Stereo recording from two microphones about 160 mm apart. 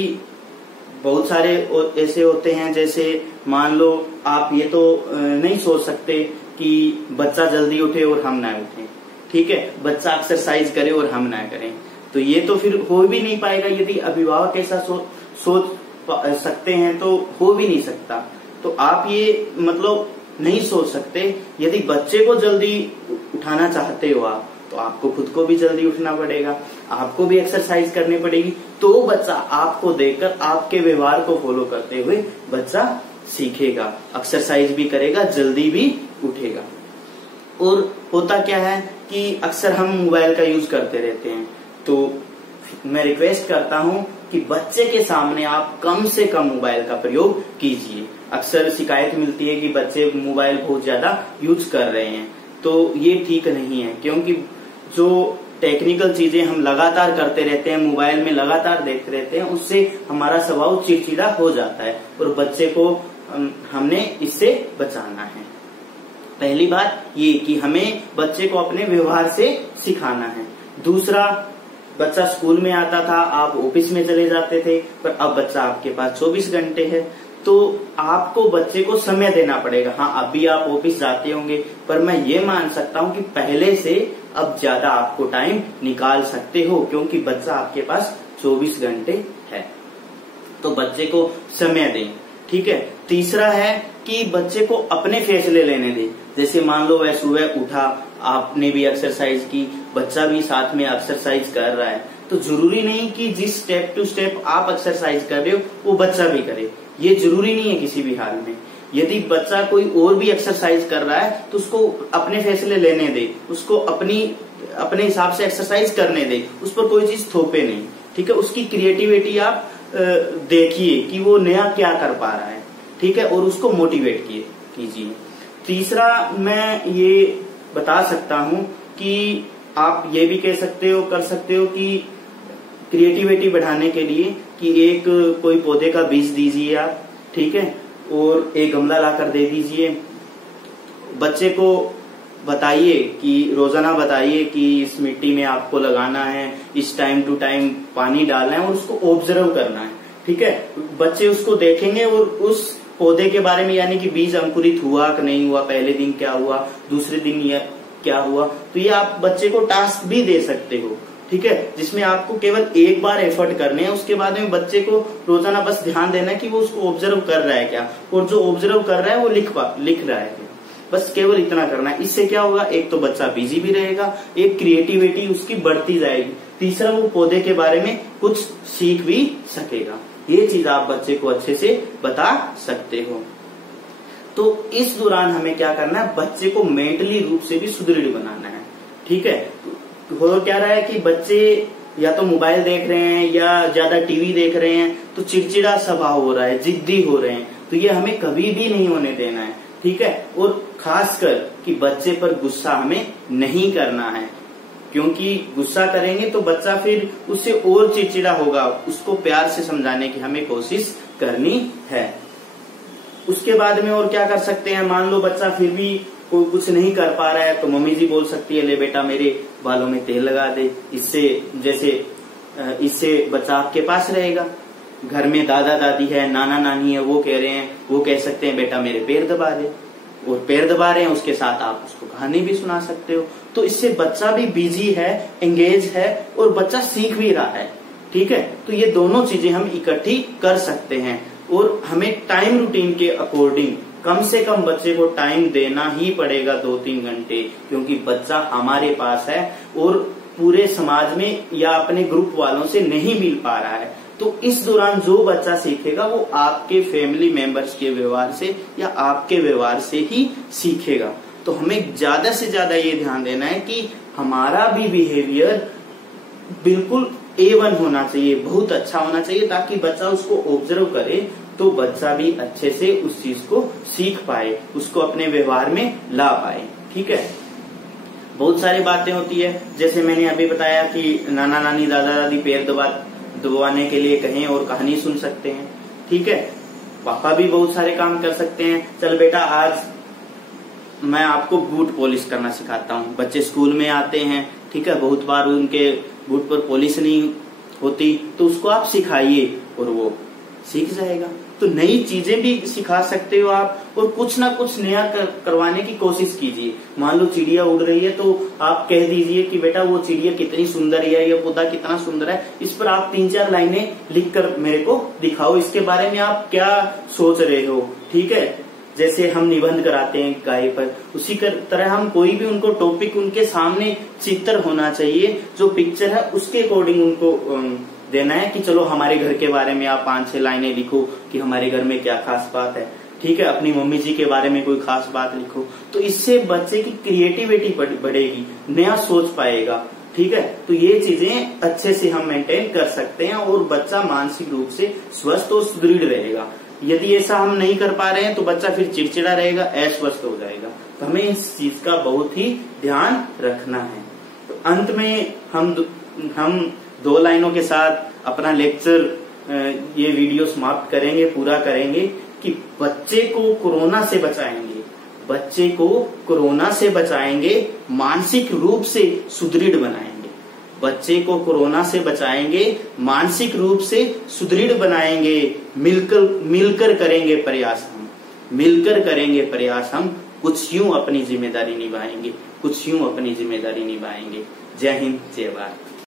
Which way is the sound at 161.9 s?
5° left (ahead or behind).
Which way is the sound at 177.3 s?
5° left (ahead or behind).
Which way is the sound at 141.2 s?
Centre (ahead or behind).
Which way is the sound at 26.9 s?
10° left (ahead or behind).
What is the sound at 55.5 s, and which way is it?
A man's voice, 5° left (ahead or behind).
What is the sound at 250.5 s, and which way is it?
Speech, 10° left (ahead or behind).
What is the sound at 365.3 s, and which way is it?
Speech, 10° left (ahead or behind).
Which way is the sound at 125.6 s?
10° left (ahead or behind).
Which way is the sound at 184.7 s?
10° left (ahead or behind).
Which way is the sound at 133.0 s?
10° left (ahead or behind).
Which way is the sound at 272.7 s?
10° left (ahead or behind).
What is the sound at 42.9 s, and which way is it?
Speech, 15° left (ahead or behind).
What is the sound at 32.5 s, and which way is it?
Speech, 15° left (ahead or behind).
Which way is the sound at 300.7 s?
Centre (ahead or behind).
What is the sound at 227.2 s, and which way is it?
Speech, 10° left (ahead or behind).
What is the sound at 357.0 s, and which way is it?
Speech, 5° left (ahead or behind).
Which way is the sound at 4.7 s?
20° left (ahead or behind).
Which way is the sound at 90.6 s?
10° left (ahead or behind).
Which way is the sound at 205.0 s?
10° left (ahead or behind).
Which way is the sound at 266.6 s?
10° left (ahead or behind).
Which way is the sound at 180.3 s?
15° left (ahead or behind).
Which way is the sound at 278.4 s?
5° left (ahead or behind).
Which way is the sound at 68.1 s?
10° left (ahead or behind).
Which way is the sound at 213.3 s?
10° left (ahead or behind).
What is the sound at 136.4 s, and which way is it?
Speech, 5° left (ahead or behind).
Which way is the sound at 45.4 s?
10° left (ahead or behind).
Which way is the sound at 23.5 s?
5° left (ahead or behind).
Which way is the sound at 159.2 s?
5° left (ahead or behind).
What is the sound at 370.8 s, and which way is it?
Speech, centre (ahead or behind).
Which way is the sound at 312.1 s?
10° left (ahead or behind).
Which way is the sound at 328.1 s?
10° left (ahead or behind).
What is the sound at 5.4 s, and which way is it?
A man's voice, 10° left (ahead or behind).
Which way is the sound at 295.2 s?
5° left (ahead or behind).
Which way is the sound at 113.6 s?
5° left (ahead or behind).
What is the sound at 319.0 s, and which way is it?
Speech, 15° left (ahead or behind).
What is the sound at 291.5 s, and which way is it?
Speech, 5° left (ahead or behind).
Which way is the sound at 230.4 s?
Centre (ahead or behind).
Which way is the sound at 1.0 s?
10° left (ahead or behind).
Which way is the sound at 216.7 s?
10° left (ahead or behind).